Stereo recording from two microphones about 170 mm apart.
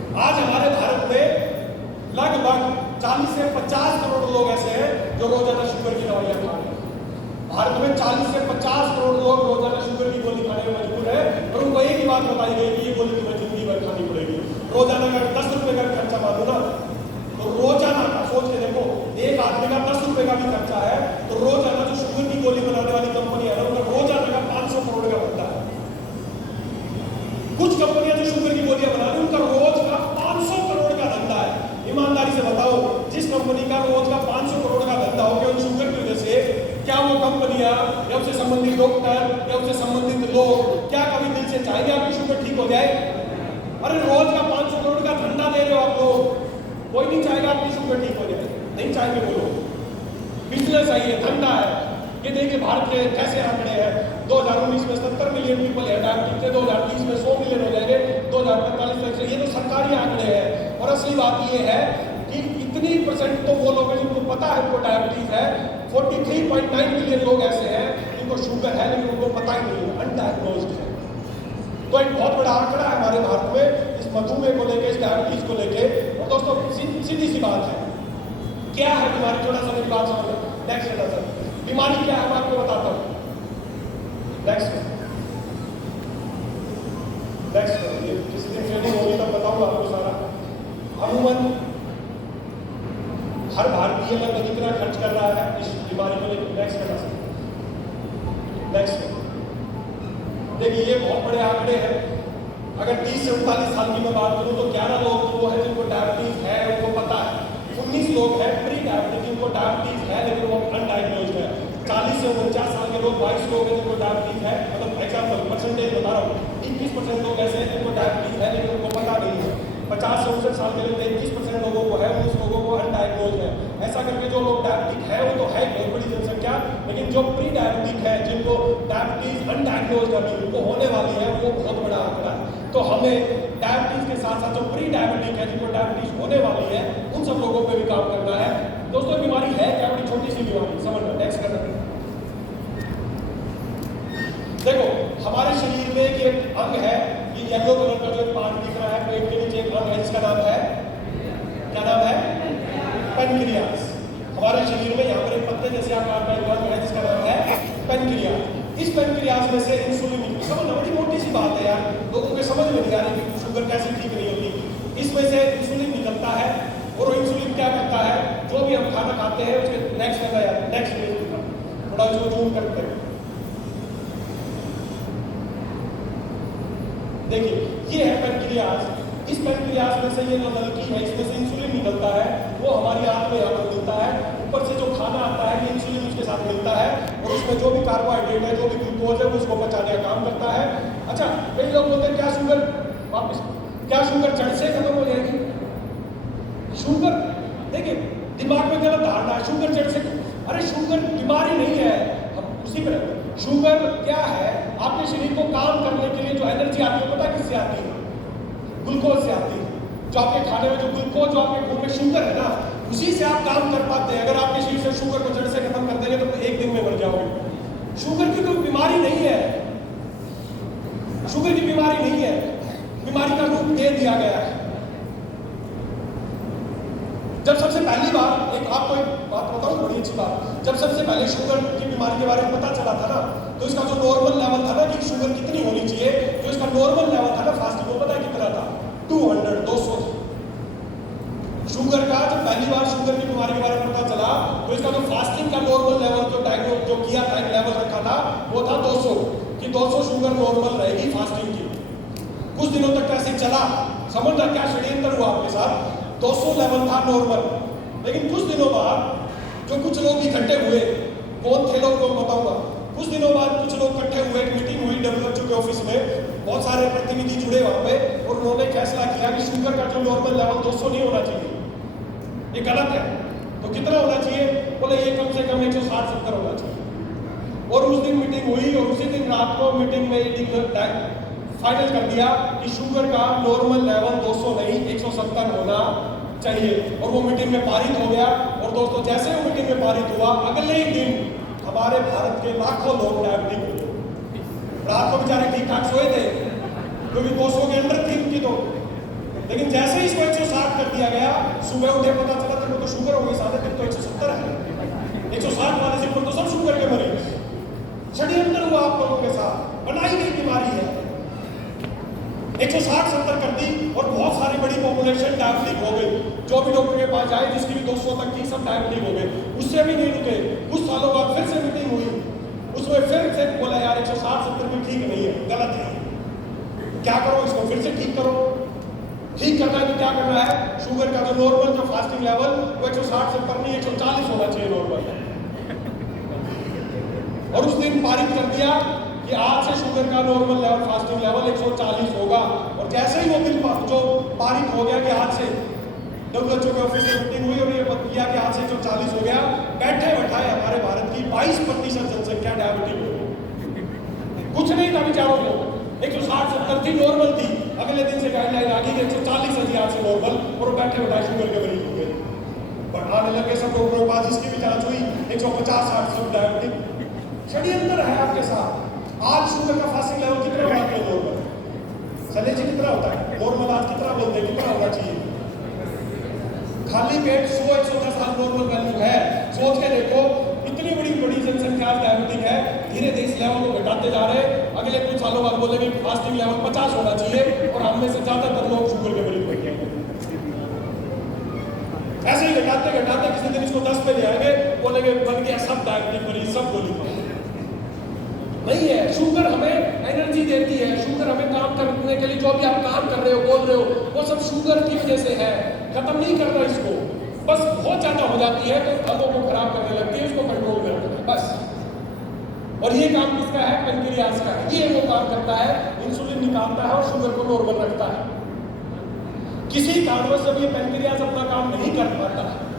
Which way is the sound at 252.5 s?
40° right (ahead or behind).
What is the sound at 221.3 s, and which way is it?
Speech, 40° right (ahead or behind).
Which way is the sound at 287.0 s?
35° right (ahead or behind).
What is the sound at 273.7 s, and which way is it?
A man's voice, 40° right (ahead or behind).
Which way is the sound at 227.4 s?
30° right (ahead or behind).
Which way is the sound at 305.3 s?
45° right (ahead or behind).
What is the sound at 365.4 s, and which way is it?
A man's voice, 55° right (ahead or behind).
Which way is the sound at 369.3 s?
55° right (ahead or behind).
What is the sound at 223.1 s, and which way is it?
Speech, 35° right (ahead or behind).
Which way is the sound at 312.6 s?
45° right (ahead or behind).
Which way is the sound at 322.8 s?
40° right (ahead or behind).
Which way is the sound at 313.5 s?
45° right (ahead or behind).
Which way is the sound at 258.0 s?
35° right (ahead or behind).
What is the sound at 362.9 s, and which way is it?
Speech, 55° right (ahead or behind).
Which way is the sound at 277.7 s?
40° right (ahead or behind).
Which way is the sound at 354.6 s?
40° right (ahead or behind).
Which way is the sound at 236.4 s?
35° right (ahead or behind).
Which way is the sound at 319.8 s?
40° right (ahead or behind).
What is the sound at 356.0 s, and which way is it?
Speech, 40° right (ahead or behind).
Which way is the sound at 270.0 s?
30° right (ahead or behind).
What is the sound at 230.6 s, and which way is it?
Speech, 30° right (ahead or behind).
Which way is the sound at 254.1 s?
40° right (ahead or behind).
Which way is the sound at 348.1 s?
45° right (ahead or behind).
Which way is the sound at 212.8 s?
35° right (ahead or behind).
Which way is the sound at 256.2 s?
35° right (ahead or behind).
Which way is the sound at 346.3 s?
40° right (ahead or behind).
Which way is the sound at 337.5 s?
35° right (ahead or behind).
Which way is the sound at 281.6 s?
40° right (ahead or behind).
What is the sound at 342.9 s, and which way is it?
A man's voice, 35° right (ahead or behind).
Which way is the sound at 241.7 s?
35° right (ahead or behind).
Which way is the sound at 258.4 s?
35° right (ahead or behind).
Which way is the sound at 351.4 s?
45° right (ahead or behind).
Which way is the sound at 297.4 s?
45° right (ahead or behind).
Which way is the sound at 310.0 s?
50° right (ahead or behind).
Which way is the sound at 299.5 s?
45° right (ahead or behind).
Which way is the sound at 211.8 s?
35° right (ahead or behind).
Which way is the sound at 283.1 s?
35° right (ahead or behind).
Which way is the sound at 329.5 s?
35° right (ahead or behind).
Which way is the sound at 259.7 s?
35° right (ahead or behind).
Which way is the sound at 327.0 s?
40° right (ahead or behind).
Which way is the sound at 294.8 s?
45° right (ahead or behind).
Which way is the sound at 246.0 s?
35° right (ahead or behind).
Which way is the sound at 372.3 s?
55° right (ahead or behind).